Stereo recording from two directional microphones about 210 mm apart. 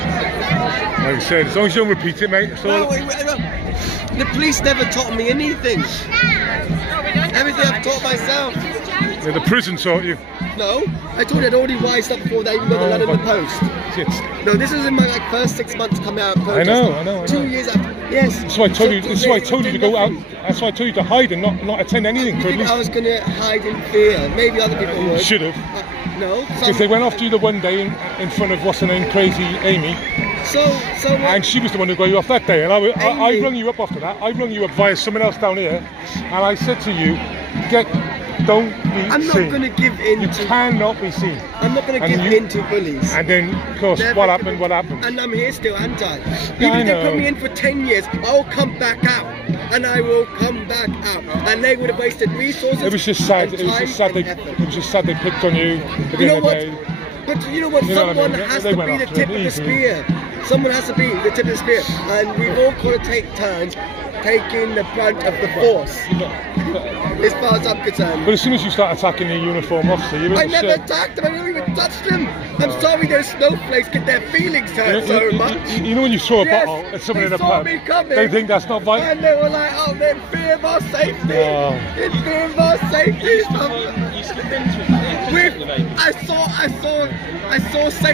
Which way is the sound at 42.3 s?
55° left (ahead or behind).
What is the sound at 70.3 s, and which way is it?
Speech, 60° left (ahead or behind).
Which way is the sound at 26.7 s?
25° left (ahead or behind).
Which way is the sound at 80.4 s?
55° left (ahead or behind).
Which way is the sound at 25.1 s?
30° left (ahead or behind).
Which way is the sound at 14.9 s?
55° left (ahead or behind).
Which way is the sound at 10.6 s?
50° left (ahead or behind).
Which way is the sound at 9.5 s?
5° right (ahead or behind).